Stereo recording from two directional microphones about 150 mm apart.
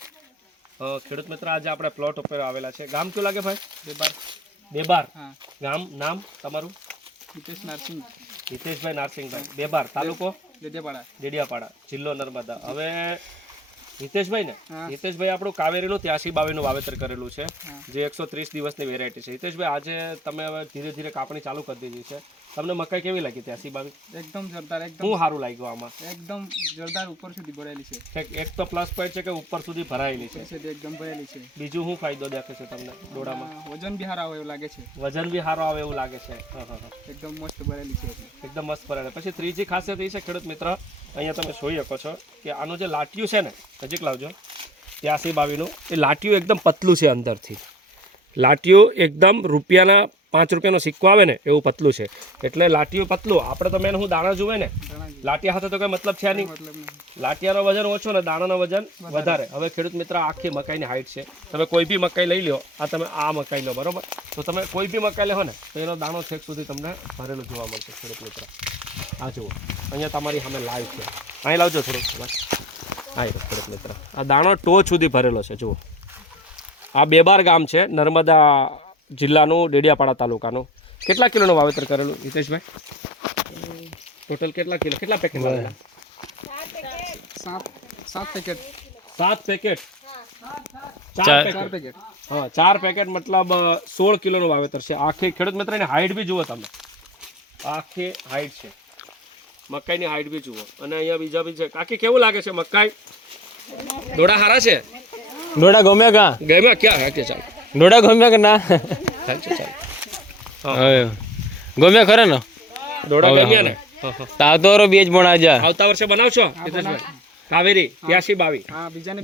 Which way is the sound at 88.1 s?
30° left (ahead or behind).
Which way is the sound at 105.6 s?
20° left (ahead or behind).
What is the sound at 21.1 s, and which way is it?
Speech, 20° right (ahead or behind).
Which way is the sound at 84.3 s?
85° left.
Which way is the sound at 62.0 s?
Centre (ahead or behind).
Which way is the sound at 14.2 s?
10° right (ahead or behind).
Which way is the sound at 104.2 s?
90° right.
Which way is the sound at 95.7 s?
10° right (ahead or behind).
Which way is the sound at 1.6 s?
60° right (ahead or behind).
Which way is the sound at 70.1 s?
10° right (ahead or behind).